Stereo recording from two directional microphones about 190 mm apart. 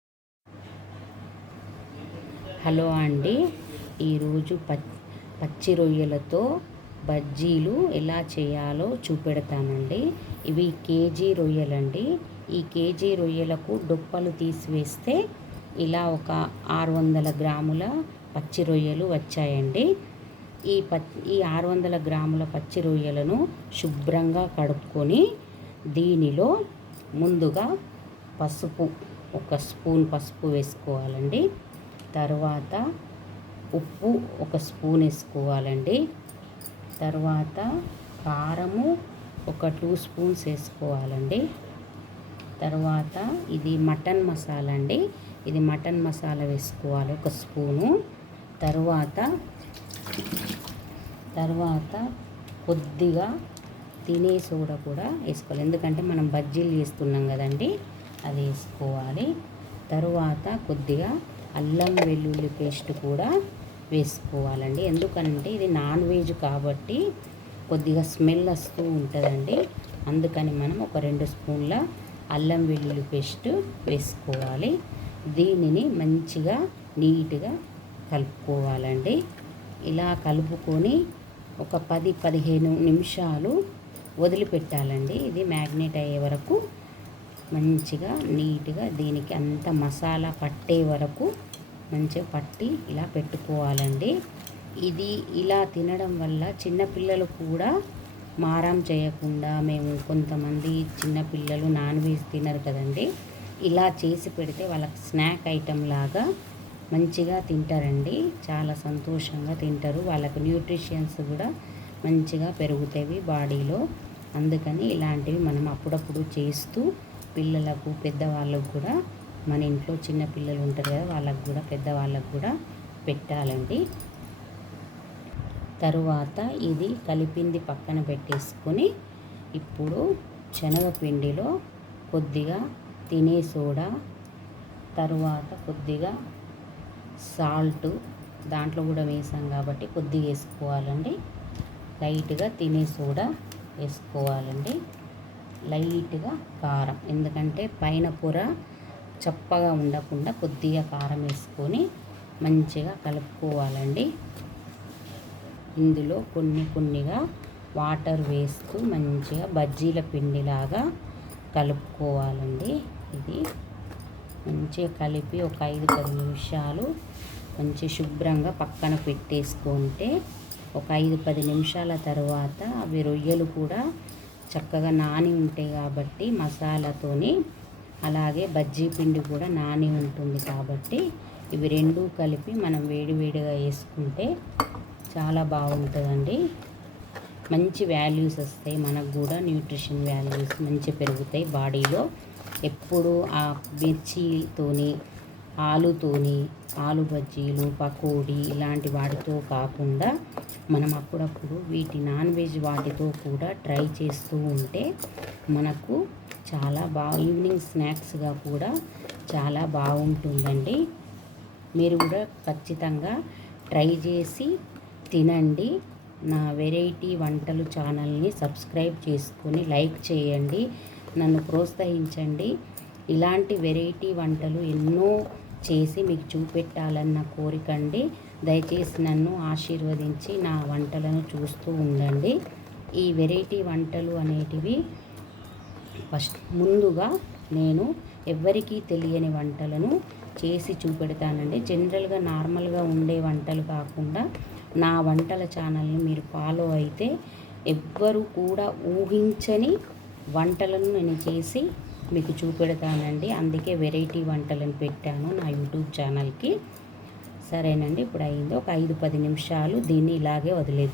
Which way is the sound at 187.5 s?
40° left (ahead or behind).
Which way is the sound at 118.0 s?
45° left (ahead or behind).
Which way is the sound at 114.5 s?
40° left (ahead or behind).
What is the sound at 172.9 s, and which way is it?
Speech, 45° left (ahead or behind).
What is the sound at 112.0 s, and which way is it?
Speech, 40° left (ahead or behind).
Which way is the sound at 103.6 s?
40° left (ahead or behind).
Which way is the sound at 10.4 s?
35° left (ahead or behind).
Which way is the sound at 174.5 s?
40° left (ahead or behind).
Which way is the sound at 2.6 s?
40° left (ahead or behind).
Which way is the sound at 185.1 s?
35° left (ahead or behind).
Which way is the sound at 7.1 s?
45° left (ahead or behind).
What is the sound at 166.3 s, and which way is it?
Music, 30° left (ahead or behind).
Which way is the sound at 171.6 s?
40° left (ahead or behind).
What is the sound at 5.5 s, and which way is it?
Speech, 45° left (ahead or behind).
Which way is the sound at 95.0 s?
40° left (ahead or behind).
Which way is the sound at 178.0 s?
45° left (ahead or behind).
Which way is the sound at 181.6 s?
45° left (ahead or behind).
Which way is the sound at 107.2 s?
45° left (ahead or behind).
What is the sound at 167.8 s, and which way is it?
Speech, 35° left (ahead or behind).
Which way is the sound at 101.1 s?
40° left (ahead or behind).